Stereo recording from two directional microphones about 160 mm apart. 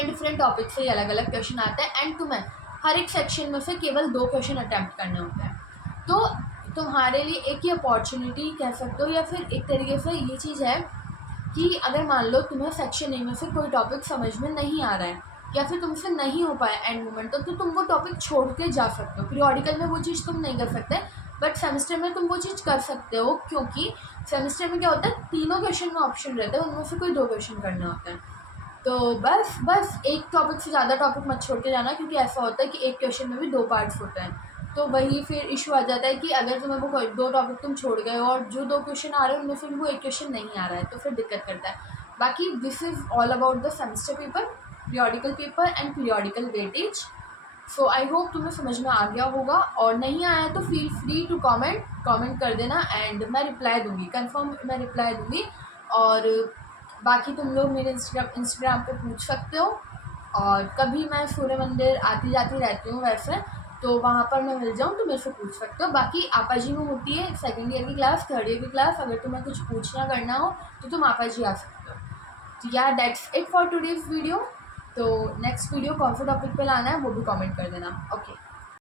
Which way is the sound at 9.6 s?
25° left (ahead or behind).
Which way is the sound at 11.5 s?
20° left (ahead or behind).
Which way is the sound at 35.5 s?
25° left (ahead or behind).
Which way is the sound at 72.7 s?
20° left (ahead or behind).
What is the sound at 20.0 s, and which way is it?
A woman's voice, 20° left (ahead or behind).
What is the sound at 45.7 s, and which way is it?
A woman's voice, 20° left (ahead or behind).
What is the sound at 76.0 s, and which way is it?
A woman's voice, 20° left (ahead or behind).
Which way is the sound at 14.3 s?
20° left (ahead or behind).